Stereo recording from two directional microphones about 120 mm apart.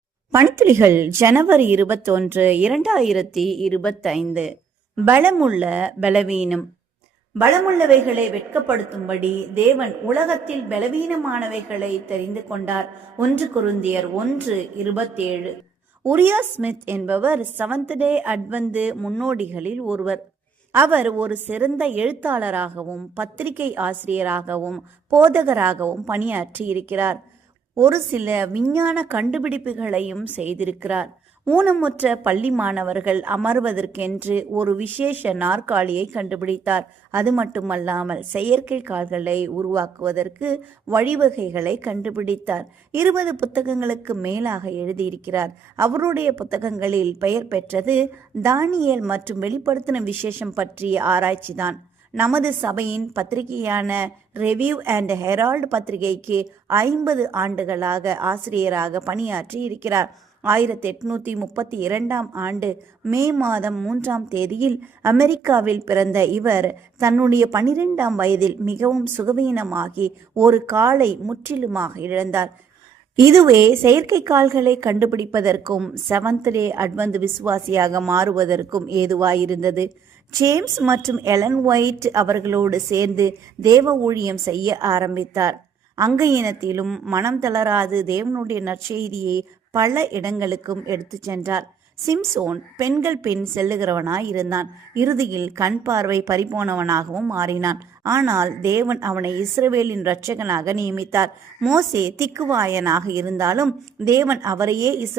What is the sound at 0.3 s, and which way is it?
A woman's voice, 25° right (ahead or behind).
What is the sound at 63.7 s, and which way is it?
A woman's voice, centre (ahead or behind).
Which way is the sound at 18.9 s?
5° left (ahead or behind).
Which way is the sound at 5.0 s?
20° right (ahead or behind).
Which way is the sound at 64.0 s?
20° right (ahead or behind).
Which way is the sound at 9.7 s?
10° right (ahead or behind).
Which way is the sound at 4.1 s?
5° right (ahead or behind).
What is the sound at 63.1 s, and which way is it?
A woman's voice, 25° right (ahead or behind).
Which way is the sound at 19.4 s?
15° right (ahead or behind).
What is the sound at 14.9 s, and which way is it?
A woman's voice, 10° right (ahead or behind).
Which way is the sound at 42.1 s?
15° right (ahead or behind).